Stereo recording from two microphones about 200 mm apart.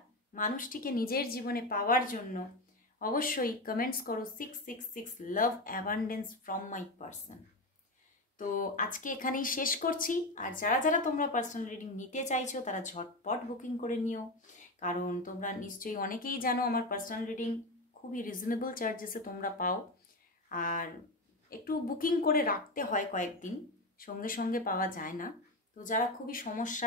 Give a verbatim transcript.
মানুষটিকে নিজের জীবনে পাওয়ার জন্য অবশ্যই কমেন্টস করো six six six love abundance from my person. তো আজকে এখানেই শেষ করছি। আর যারা যারা তোমরা পার্সোনাল রিডিং নিতে চাইছো তারা ঝটপট বুকিং করে নিও, কারণ তোমরা নিশ্চয়ই অনেকেই জানো আমার পার্সোনাল রিডিং খুবই রিজনেবল চার্জেসে তোমরা পাও। আর একটু বুকিং করে রাখতে হয় কয়েকদিন, সঙ্গে সঙ্গে পাওয়া যায় না। তো যারা খুবই সমস্যা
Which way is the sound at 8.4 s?
40° left (ahead or behind).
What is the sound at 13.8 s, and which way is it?
Speech, 40° left (ahead or behind).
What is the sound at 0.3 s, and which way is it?
Speech, 40° left (ahead or behind).